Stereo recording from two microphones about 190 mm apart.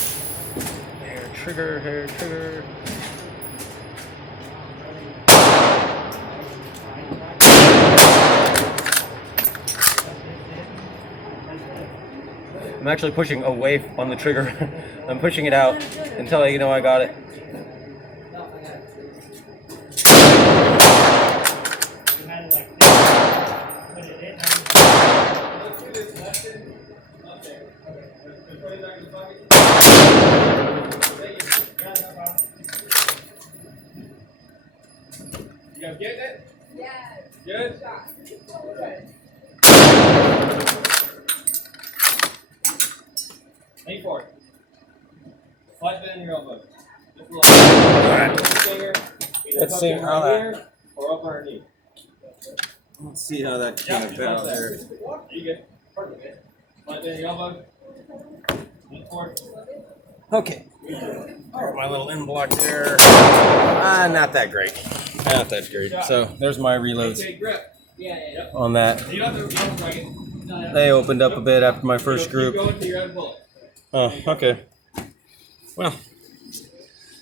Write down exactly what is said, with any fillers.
Hair trigger, hair trigger. I'm actually pushing away on the trigger. I'm pushing it out until I, you know I got it. You guys getting it? Yes. Good? Good. Lean forward. Slight bend in your elbow. Just a little. Alright. Let's see how that. Or up underneath. Let's see how that kind of fell there. You good? Perfect. Slight bend in your elbow. Lean forward. Okay. My little in block there. Ah, uh, not that great. Not that great. So there's my reloads on that. They opened up a bit after my first group. Oh, okay. Well,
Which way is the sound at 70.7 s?
15° right (ahead or behind).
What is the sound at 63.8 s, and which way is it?
Speech, 10° right (ahead or behind).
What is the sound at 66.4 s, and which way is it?
Speech, 25° right (ahead or behind).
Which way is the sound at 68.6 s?
20° right (ahead or behind).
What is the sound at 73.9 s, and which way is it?
Speech, 40° right (ahead or behind).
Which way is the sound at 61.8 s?
25° right (ahead or behind).